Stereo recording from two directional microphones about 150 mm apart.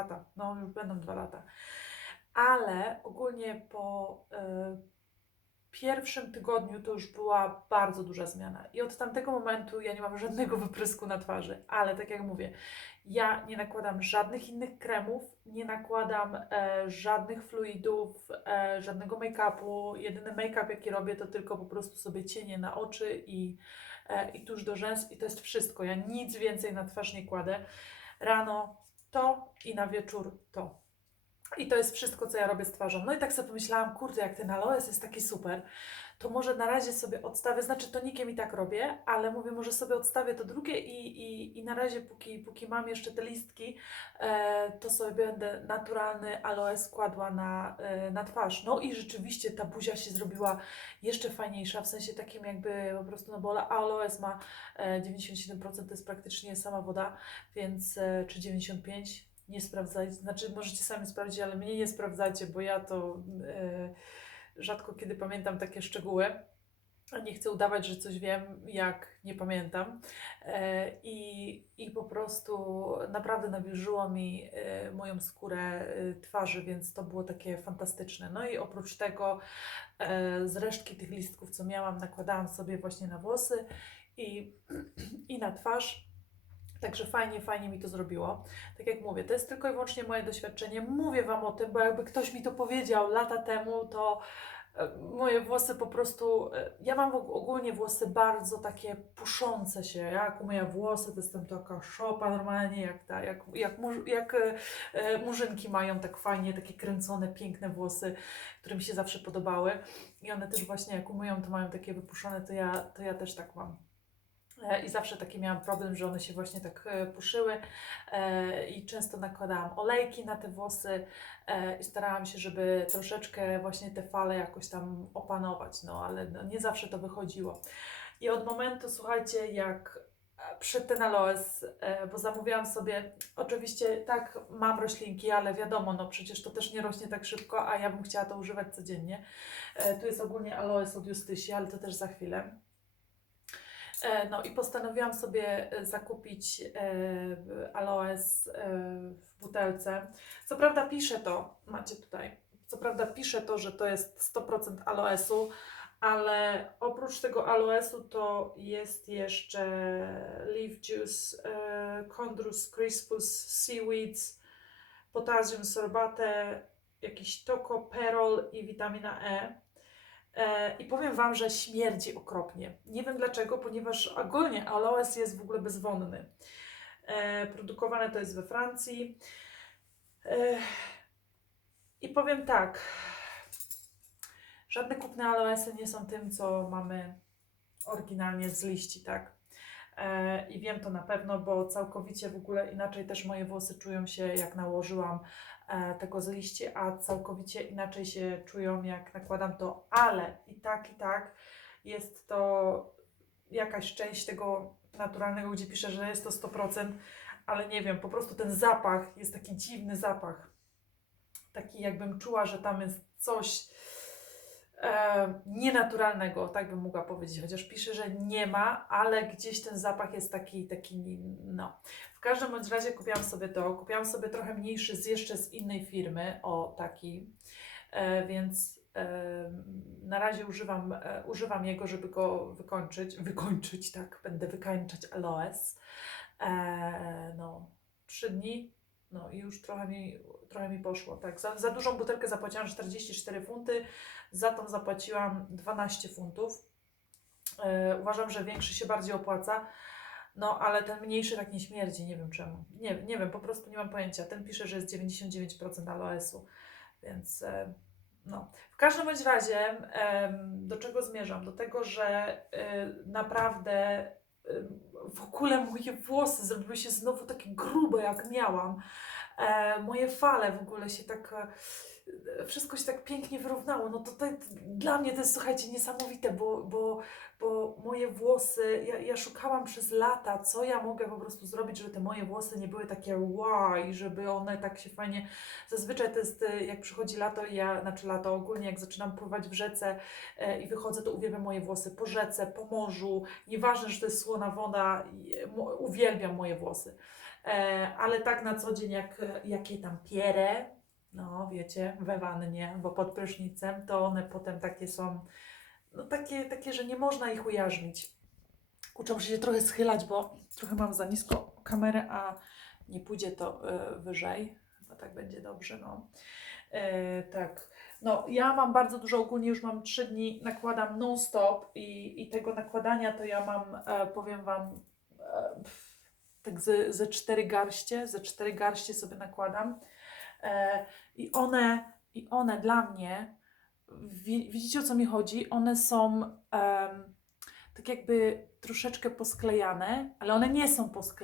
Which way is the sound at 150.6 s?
10° left (ahead or behind).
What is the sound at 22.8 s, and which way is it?
A woman's voice, 10° left (ahead or behind).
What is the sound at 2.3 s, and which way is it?
Speech, 10° left (ahead or behind).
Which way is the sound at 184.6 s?
10° left (ahead or behind).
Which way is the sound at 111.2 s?
15° left (ahead or behind).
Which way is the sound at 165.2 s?
20° left (ahead or behind).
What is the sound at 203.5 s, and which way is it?
Speech, 10° left (ahead or behind).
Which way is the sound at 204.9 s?
10° left (ahead or behind).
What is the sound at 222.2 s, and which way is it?
Speech, 10° left (ahead or behind).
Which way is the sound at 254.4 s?
15° left (ahead or behind).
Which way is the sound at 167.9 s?
25° left (ahead or behind).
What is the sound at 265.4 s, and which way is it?
Speech, 15° left (ahead or behind).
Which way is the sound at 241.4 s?
15° left (ahead or behind).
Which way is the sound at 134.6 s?
15° left (ahead or behind).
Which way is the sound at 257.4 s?
20° left (ahead or behind).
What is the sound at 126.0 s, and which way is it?
Speech, 10° left (ahead or behind).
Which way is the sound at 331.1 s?
15° left (ahead or behind).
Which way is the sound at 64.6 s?
5° left (ahead or behind).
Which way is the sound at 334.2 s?
20° left (ahead or behind).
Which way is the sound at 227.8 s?
15° left (ahead or behind).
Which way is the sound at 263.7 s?
10° left (ahead or behind).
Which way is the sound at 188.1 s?
15° left (ahead or behind).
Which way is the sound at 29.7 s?
10° left (ahead or behind).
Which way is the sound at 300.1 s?
20° left (ahead or behind).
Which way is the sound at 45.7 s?
15° left (ahead or behind).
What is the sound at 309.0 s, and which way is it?
Speech, 10° left (ahead or behind).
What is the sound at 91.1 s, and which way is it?
Speech, 10° left (ahead or behind).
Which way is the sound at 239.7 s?
15° left (ahead or behind).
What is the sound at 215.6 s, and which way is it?
Speech, 10° left (ahead or behind).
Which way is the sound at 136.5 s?
15° left (ahead or behind).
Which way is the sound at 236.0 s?
15° left (ahead or behind).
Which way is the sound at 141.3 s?
20° left (ahead or behind).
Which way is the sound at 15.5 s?
10° left (ahead or behind).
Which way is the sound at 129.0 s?
10° left (ahead or behind).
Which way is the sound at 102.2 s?
15° left (ahead or behind).